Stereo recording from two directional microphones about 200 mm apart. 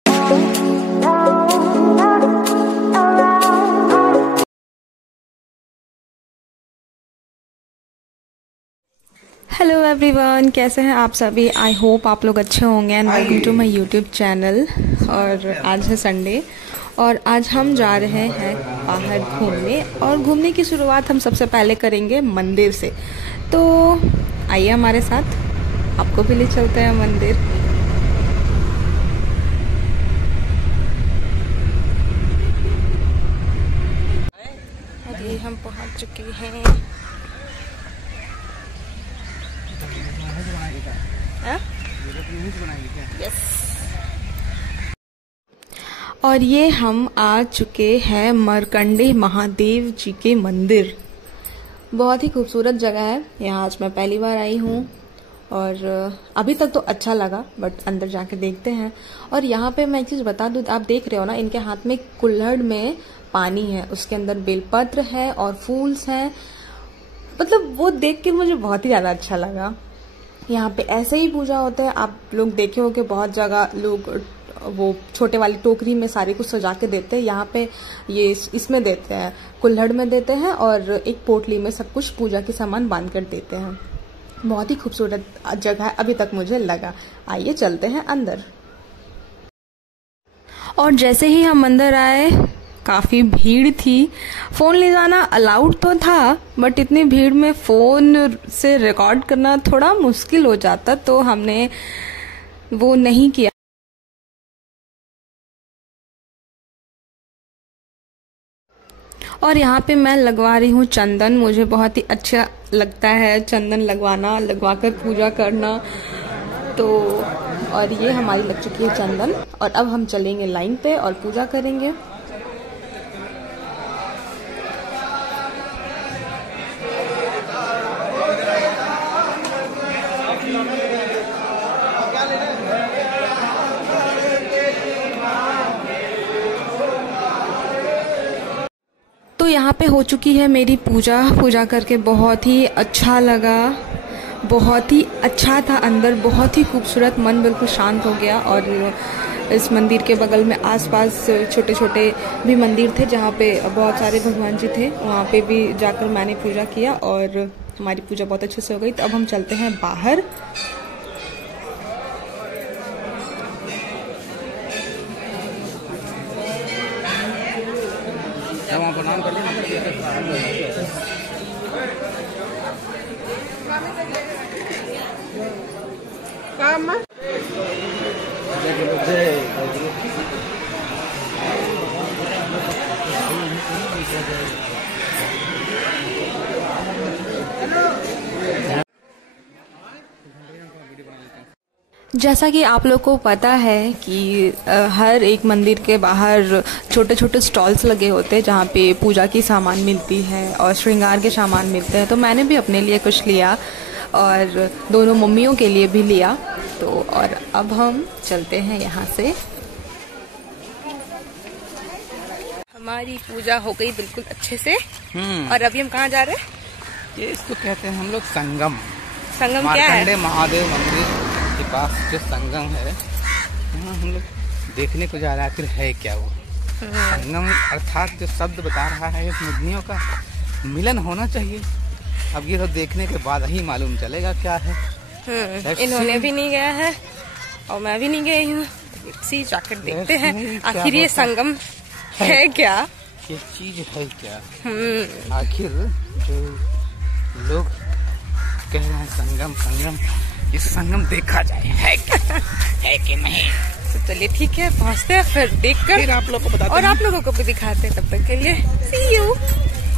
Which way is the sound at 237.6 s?
10° right (ahead or behind).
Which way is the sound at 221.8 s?
25° left (ahead or behind).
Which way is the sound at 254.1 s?
5° right (ahead or behind).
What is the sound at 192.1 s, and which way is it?
Speech, 65° right (ahead or behind).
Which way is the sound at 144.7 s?
55° right (ahead or behind).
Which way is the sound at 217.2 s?
20° left (ahead or behind).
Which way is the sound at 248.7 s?
25° left (ahead or behind).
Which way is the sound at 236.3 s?
5° right (ahead or behind).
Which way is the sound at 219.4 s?
10° right (ahead or behind).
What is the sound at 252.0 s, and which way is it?
Speech, 10° right (ahead or behind).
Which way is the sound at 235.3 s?
10° right (ahead or behind).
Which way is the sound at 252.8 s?
25° left (ahead or behind).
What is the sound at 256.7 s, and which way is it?
Speech, 10° right (ahead or behind).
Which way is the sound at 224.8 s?
20° left (ahead or behind).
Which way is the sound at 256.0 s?
35° left (ahead or behind).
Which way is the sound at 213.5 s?
5° right (ahead or behind).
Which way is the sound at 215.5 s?
10° right (ahead or behind).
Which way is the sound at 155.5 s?
40° right (ahead or behind).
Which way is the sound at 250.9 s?
10° left (ahead or behind).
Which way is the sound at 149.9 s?
45° right (ahead or behind).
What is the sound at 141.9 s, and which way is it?
Speech, 55° right (ahead or behind).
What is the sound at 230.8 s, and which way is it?
Speech, 20° left (ahead or behind).